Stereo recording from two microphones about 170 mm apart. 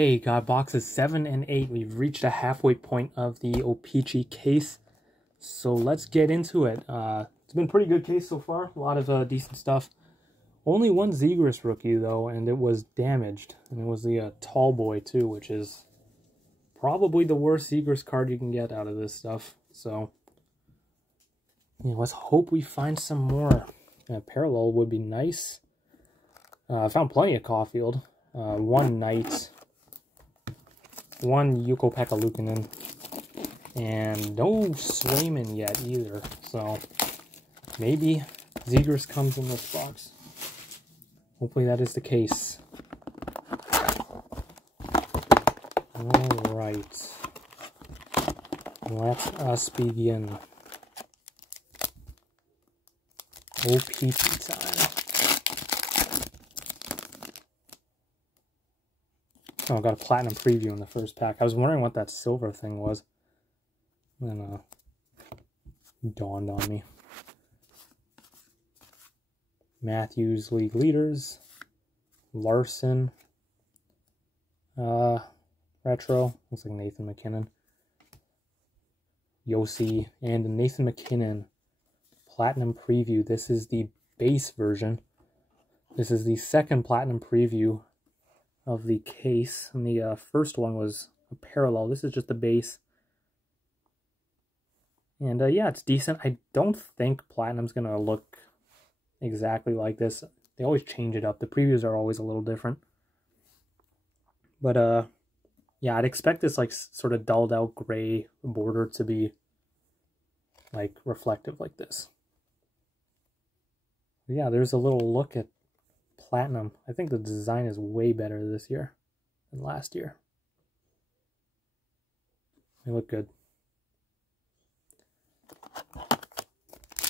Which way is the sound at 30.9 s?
15° left (ahead or behind).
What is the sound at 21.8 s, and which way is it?
Speech, 15° right (ahead or behind).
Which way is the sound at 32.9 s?
40° left (ahead or behind).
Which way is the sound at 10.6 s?
15° right (ahead or behind).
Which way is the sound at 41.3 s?
20° left (ahead or behind).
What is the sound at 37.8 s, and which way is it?
Speech, 5° left (ahead or behind).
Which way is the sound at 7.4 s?
5° left (ahead or behind).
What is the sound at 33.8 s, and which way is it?
Speech, 10° left (ahead or behind).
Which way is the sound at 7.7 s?
15° left (ahead or behind).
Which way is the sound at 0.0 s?
5° left (ahead or behind).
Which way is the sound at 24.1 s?
20° left (ahead or behind).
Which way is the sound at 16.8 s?
5° left (ahead or behind).